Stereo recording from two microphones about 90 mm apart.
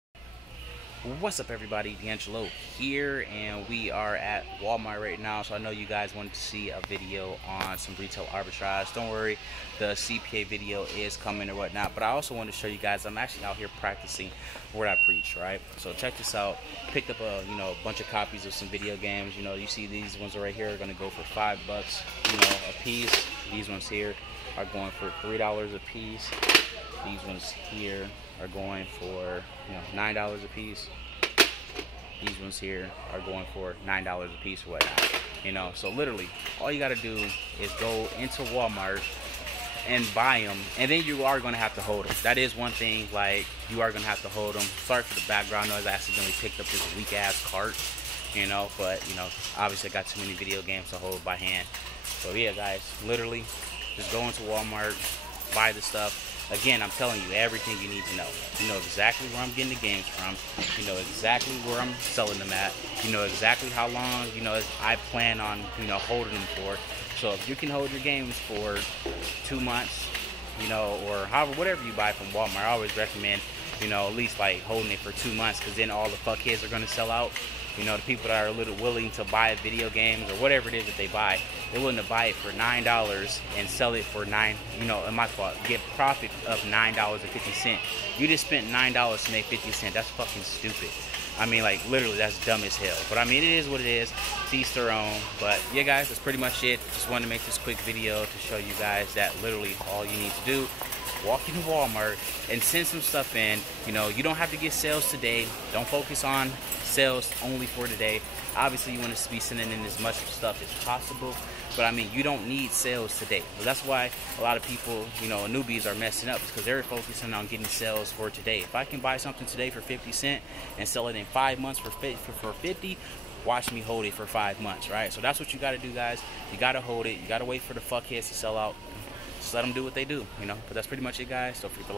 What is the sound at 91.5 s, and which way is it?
Speech, 20° left (ahead or behind).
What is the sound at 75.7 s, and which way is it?
Speech, 5° left (ahead or behind).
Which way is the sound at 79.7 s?
25° left (ahead or behind).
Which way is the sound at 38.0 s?
15° left (ahead or behind).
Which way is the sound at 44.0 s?
Centre (ahead or behind).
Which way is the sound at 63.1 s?
20° left (ahead or behind).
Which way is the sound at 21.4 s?
10° left (ahead or behind).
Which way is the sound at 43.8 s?
10° left (ahead or behind).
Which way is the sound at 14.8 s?
10° left (ahead or behind).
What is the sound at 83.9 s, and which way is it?
Speech, 15° left (ahead or behind).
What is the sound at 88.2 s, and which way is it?
Speech, 25° left (ahead or behind).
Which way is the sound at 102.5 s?
5° left (ahead or behind).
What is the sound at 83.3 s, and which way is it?
Speech, 40° left (ahead or behind).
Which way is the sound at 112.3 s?
20° left (ahead or behind).